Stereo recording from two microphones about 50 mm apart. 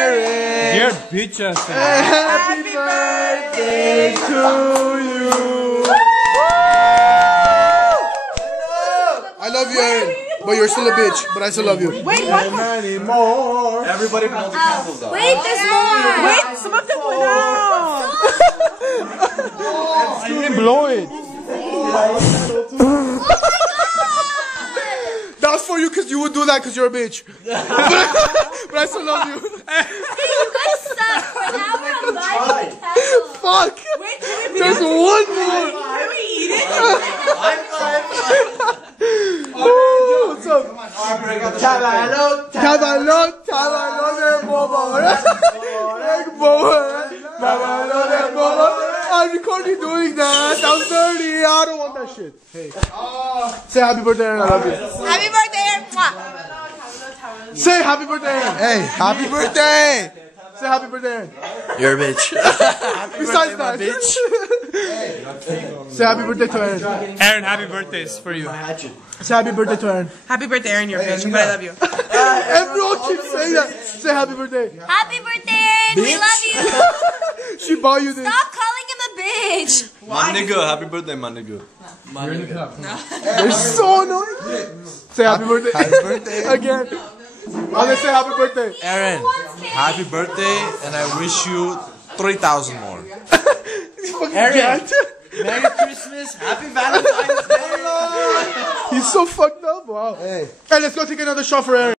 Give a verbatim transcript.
Dear bitches. Happy birthday to you. I love you, Aaron. But you're still a bitch. But I still love you. Wait, what? More. Everybody blow the candles out. Wait, there's more. Wait, some of them went out. I didn't blow it. That's for you because you would do that because you're a bitch. But I still love you. Hey, you guys suck. For now we're on buying candles. Fuck. Wait, can we There's one more. Can we eat it? High five. Oh, what's up? Tabalot, tabalot, tabalot de bobo. Like bobo. Tabalot de bobo. I'm recording doing that. I'm thirty. I don't want that shit. Hey. Oh. Say happy birthday, Aaron. I love you. Happy birthday, Aaron. Say happy birthday, Aaron. Hey, happy birthday. Say happy birthday, Aaron. You're a bitch. Besides that, bitch. Hey. Say happy birthday to Aaron. Aaron, happy birthdays for you. Say happy birthday to Aaron. Happy birthday, Aaron. You're a bitch, but I love you. Everyone keeps saying that. Say happy birthday. Happy birthday, Aaron. Bitch. We love you. She bought you this. Stop calling him a bitch. My nigga, happy birthday, my nigga. My You're nigga. In the cup. No. They're so annoying. Say happy birthday. Happy birthday. Again. I'll just say happy birthday. Aaron, happy birthday, and I wish you three thousand more. Aaron, Merry Christmas, Happy Valentine's Day. He's so fucked up. Wow. Hey. Hey, let's go take another shot for Aaron.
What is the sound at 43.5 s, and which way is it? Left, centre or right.
Speech, left.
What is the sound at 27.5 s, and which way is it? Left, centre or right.
Speech, right.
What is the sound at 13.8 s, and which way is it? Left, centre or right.
Speech, right.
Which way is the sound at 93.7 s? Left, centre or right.
Centre.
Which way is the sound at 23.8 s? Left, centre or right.
Centre.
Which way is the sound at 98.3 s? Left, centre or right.
Centre.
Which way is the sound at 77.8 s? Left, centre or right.
Left.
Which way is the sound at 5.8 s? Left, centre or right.
Left.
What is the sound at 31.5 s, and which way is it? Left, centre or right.
Chatter, right.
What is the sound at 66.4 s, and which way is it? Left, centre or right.
A man's voice, left.